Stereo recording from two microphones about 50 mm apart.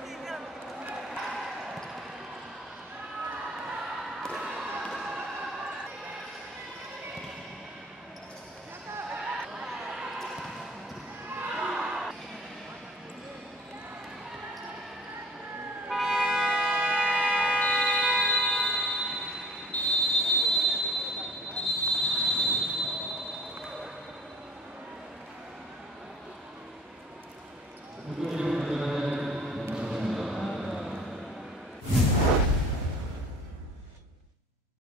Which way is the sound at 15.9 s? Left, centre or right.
Centre.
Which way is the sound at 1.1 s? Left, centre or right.
Centre.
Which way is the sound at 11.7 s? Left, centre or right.
Centre.